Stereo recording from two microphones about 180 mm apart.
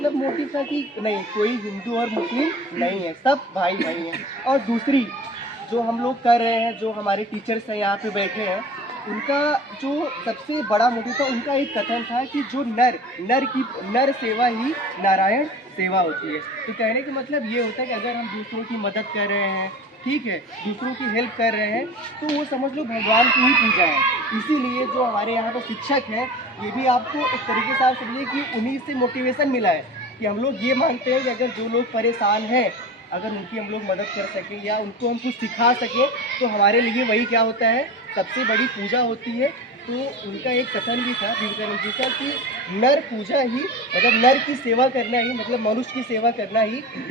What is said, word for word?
मतलब मोटिव था कि नहीं कोई हिंदू और मुस्लिम नहीं है, सब भाई भाई हैं। और दूसरी जो हम लोग कर रहे हैं, जो हमारे टीचर्स हैं यहाँ पे बैठे हैं, उनका जो सबसे बड़ा मोटिव था, उनका एक कथन था कि जो नर नर की नर सेवा ही नारायण सेवा होती है। तो कहने का मतलब ये होता है कि अगर हम दूसरों की मदद कर रहे हैं, ठीक है, दूसरों की हेल्प कर रहे हैं, तो वो समझ लो भगवान की ही पूजा है। इसीलिए जो हमारे यहाँ पर शिक्षक हैं, ये भी आपको एक तरीके से आप समझिए कि उन्हीं से मोटिवेशन मिला है कि हम लोग ये मानते हैं कि अगर जो लोग परेशान हैं, अगर उनकी हम लोग मदद कर सकें या उनको हम कुछ सिखा सकें, तो हमारे लिए वही क्या होता है, सबसे बड़ी पूजा होती है। तो उनका एक कथन भी था विवेकानंद जी का कि नर पूजा ही, मतलब नर की सेवा करना ही, मतलब मनुष्य की सेवा करना ही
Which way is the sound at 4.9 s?
30° left (ahead or behind).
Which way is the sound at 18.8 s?
90° left.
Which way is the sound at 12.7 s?
50° left (ahead or behind).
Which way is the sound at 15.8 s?
85° left.